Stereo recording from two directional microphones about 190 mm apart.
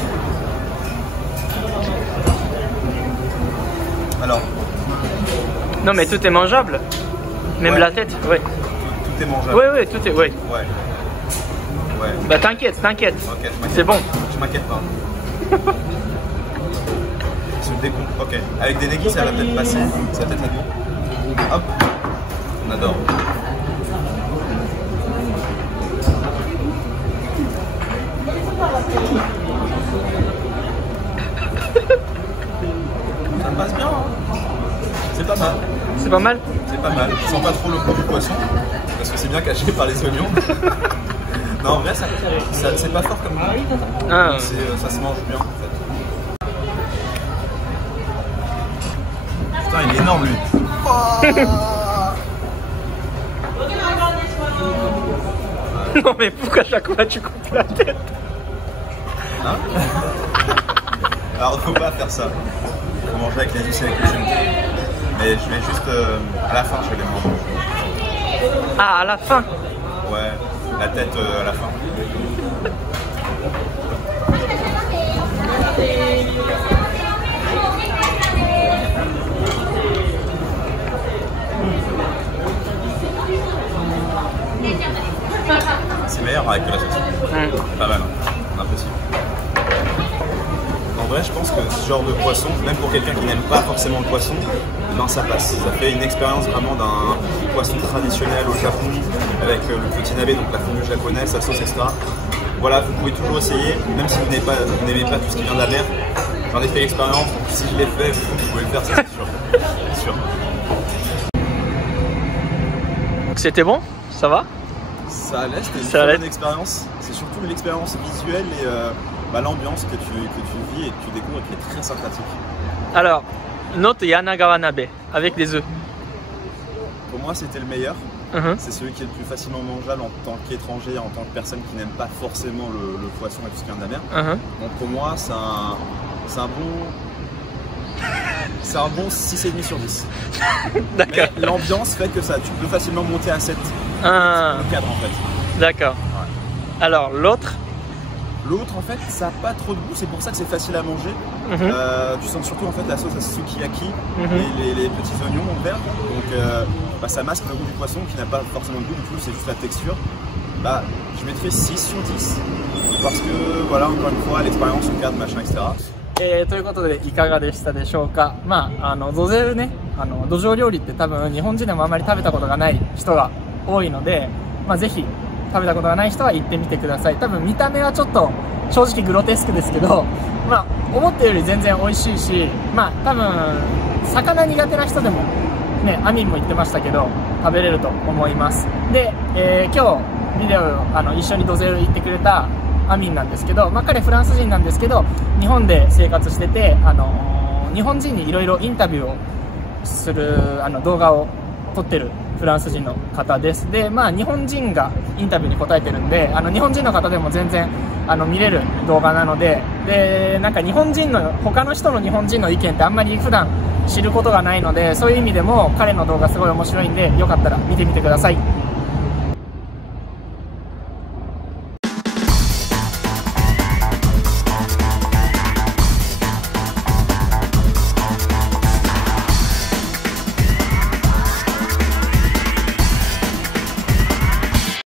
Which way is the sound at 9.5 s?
10° left (ahead or behind).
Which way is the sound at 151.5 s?
Centre (ahead or behind).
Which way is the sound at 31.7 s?
10° left (ahead or behind).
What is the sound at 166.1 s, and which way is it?
Speech, 20° left (ahead or behind).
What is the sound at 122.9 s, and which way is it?
Speech, 5° left (ahead or behind).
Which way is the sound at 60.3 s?
5° left (ahead or behind).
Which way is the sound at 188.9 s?
20° left (ahead or behind).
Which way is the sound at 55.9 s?
10° left (ahead or behind).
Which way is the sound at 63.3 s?
Centre (ahead or behind).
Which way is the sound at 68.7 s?
10° left (ahead or behind).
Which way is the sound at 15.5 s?
5° left (ahead or behind).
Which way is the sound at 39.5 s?
5° left (ahead or behind).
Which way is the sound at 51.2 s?
5° left (ahead or behind).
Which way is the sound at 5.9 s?
5° left (ahead or behind).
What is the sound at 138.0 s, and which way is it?
Speech, centre (ahead or behind).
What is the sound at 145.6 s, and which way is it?
Speech, 5° left (ahead or behind).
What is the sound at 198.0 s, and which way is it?
Speech, 20° left (ahead or behind).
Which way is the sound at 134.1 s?
5° left (ahead or behind).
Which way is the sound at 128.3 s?
5° left (ahead or behind).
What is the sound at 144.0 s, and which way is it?
Speech, 5° left (ahead or behind).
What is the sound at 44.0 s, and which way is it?
Speech, 5° left (ahead or behind).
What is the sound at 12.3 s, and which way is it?
A man's voice, 5° left (ahead or behind).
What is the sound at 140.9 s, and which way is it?
Speech, centre (ahead or behind).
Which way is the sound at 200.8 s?
20° left (ahead or behind).